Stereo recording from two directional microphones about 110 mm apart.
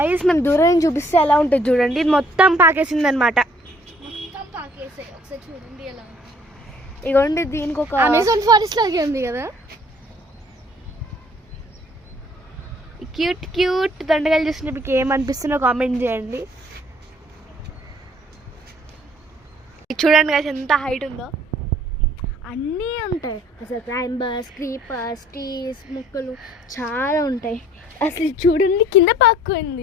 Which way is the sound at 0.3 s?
25° left (ahead or behind).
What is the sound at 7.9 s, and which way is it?
A woman's voice, 20° right (ahead or behind).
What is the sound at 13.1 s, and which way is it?
Speech, centre (ahead or behind).